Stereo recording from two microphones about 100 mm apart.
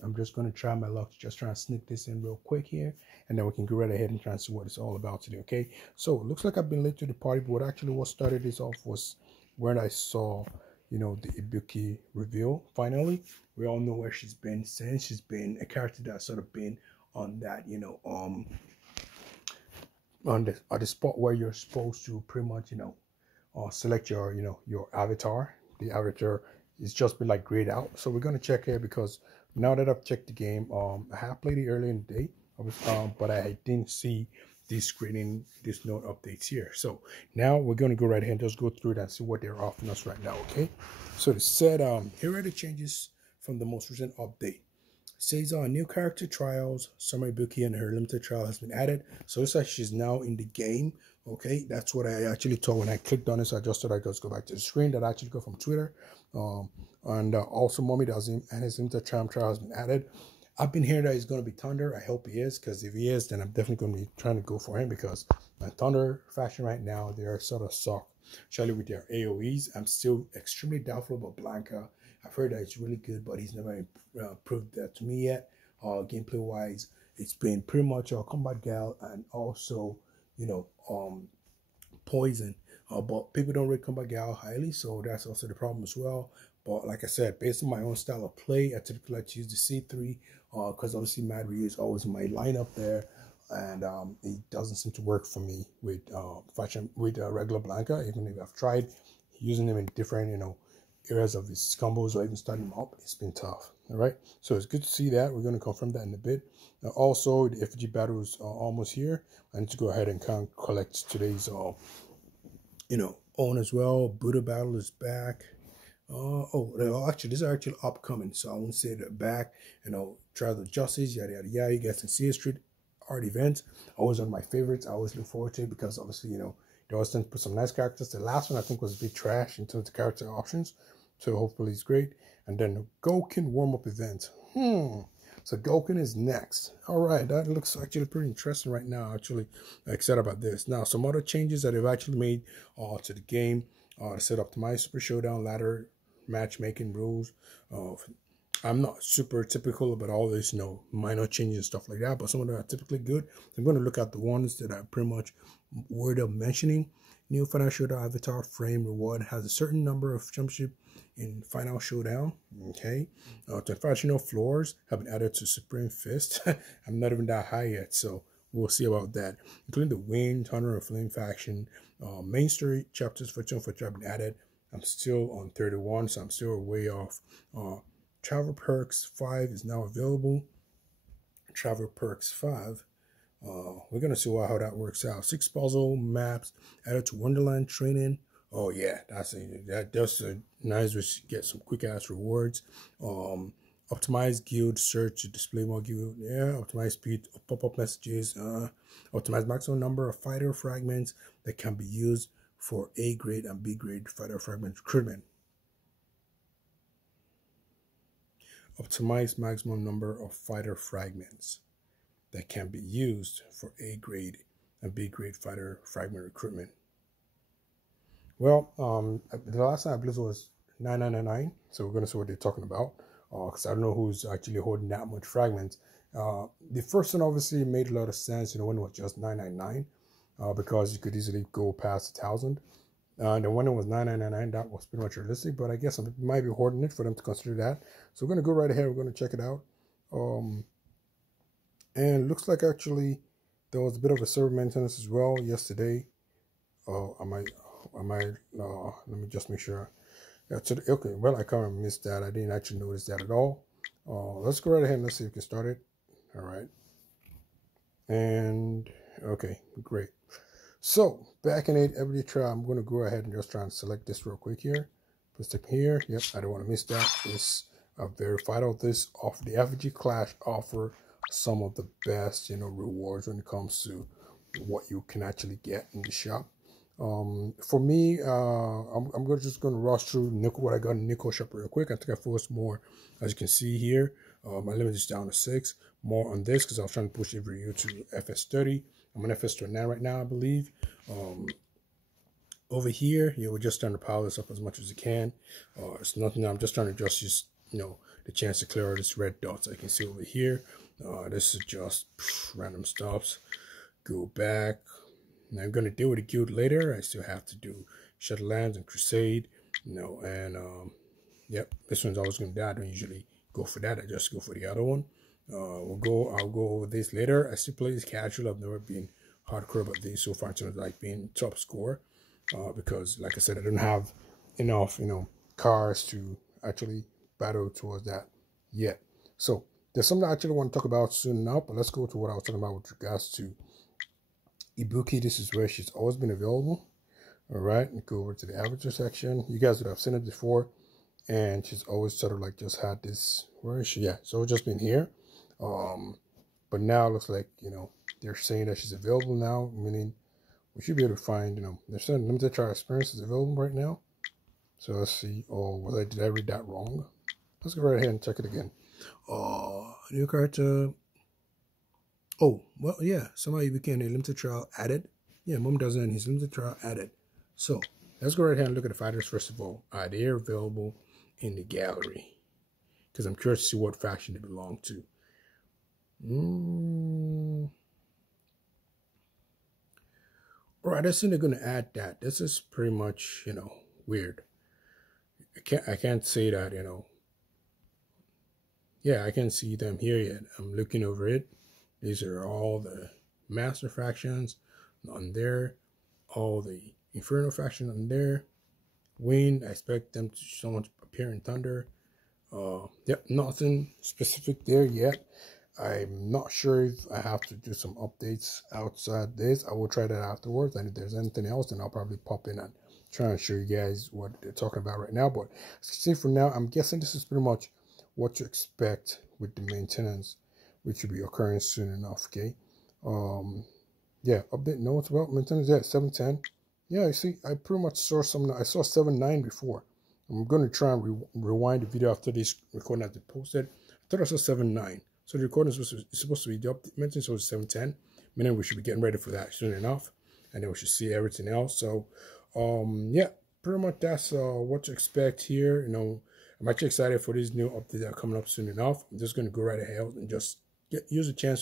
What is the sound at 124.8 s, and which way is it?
Speech, centre (ahead or behind).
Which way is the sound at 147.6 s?
10° right (ahead or behind).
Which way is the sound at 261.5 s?
5° right (ahead or behind).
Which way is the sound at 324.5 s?
10° left (ahead or behind).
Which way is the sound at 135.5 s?
5° left (ahead or behind).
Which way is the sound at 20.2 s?
Centre (ahead or behind).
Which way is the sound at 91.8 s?
15° left (ahead or behind).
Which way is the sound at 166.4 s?
Centre (ahead or behind).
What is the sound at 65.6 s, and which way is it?
Speech, 15° right (ahead or behind).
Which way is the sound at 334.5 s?
20° right (ahead or behind).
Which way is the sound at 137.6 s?
20° left (ahead or behind).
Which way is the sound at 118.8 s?
Centre (ahead or behind).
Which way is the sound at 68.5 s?
Centre (ahead or behind).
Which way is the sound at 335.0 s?
15° right (ahead or behind).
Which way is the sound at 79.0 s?
30° left (ahead or behind).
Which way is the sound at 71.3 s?
5° left (ahead or behind).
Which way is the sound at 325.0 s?
25° right (ahead or behind).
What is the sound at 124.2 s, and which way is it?
Speech, 20° right (ahead or behind).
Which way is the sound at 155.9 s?
5° left (ahead or behind).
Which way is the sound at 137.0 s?
15° right (ahead or behind).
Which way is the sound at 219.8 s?
Centre (ahead or behind).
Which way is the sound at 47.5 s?
5° right (ahead or behind).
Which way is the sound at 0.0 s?
5° left (ahead or behind).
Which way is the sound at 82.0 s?
5° right (ahead or behind).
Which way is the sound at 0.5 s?
10° right (ahead or behind).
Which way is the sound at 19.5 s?
5° left (ahead or behind).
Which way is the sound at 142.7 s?
5° left (ahead or behind).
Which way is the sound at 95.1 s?
5° right (ahead or behind).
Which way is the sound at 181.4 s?
5° left (ahead or behind).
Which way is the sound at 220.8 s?
Centre (ahead or behind).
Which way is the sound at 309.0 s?
10° right (ahead or behind).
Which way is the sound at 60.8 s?
5° left (ahead or behind).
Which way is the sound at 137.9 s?
Centre (ahead or behind).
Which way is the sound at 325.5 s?
10° right (ahead or behind).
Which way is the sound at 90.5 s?
35° left (ahead or behind).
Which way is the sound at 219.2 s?
20° right (ahead or behind).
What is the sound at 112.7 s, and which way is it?
Speech, centre (ahead or behind).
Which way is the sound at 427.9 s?
10° right (ahead or behind).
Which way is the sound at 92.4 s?
20° right (ahead or behind).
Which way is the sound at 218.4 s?
10° left (ahead or behind).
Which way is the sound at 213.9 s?
5° left (ahead or behind).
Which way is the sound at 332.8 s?
15° right (ahead or behind).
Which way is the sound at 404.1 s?
20° right (ahead or behind).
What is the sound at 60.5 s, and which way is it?
Speech, 20° left (ahead or behind).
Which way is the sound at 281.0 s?
5° right (ahead or behind).